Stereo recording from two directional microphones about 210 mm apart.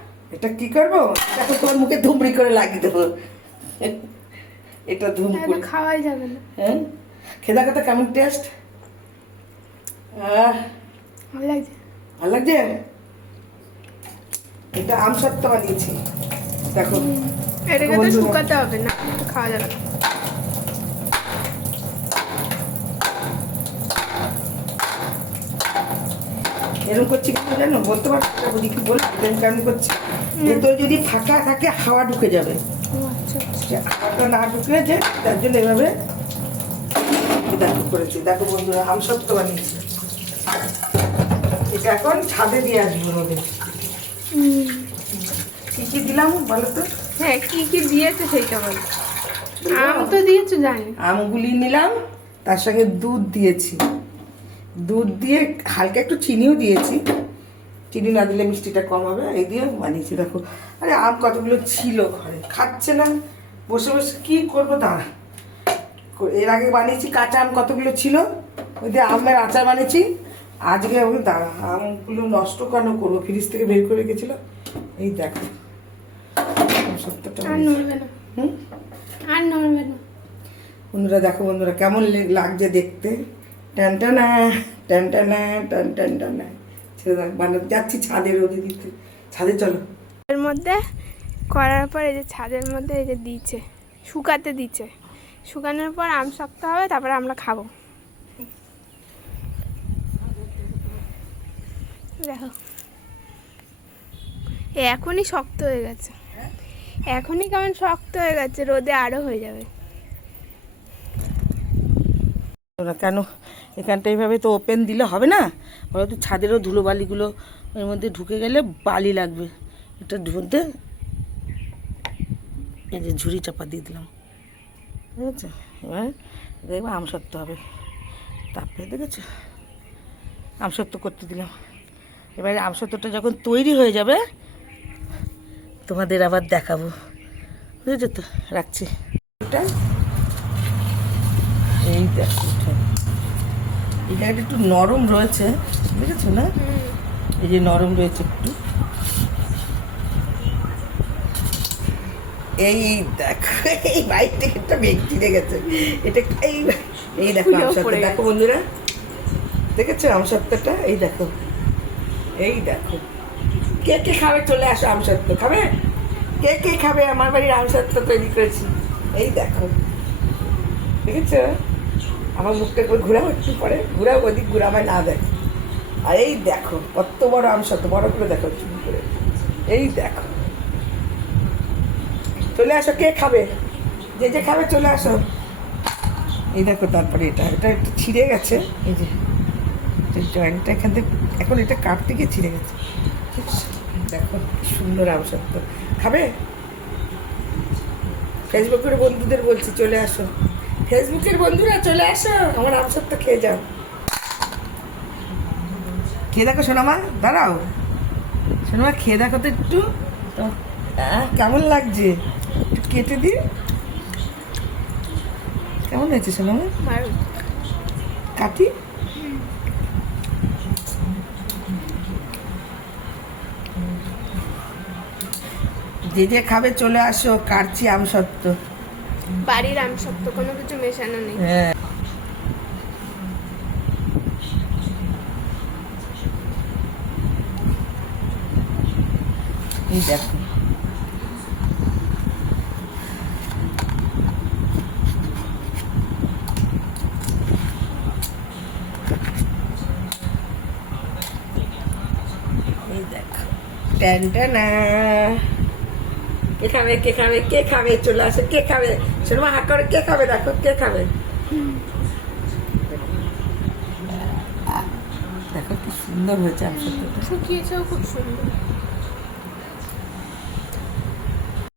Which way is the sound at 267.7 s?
15° left (ahead or behind).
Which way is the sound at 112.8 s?
5° left (ahead or behind).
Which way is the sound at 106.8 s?
Centre (ahead or behind).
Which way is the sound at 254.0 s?
40° right (ahead or behind).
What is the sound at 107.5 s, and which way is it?
Speech, 5° left (ahead or behind).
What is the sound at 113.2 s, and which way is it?
Speech, 5° left (ahead or behind).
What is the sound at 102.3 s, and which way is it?
Speech, 5° left (ahead or behind).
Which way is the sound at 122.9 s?
5° left (ahead or behind).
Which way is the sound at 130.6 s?
5° left (ahead or behind).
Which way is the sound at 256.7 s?
30° right (ahead or behind).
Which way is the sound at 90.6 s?
5° left (ahead or behind).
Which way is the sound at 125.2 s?
10° left (ahead or behind).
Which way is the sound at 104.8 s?
Centre (ahead or behind).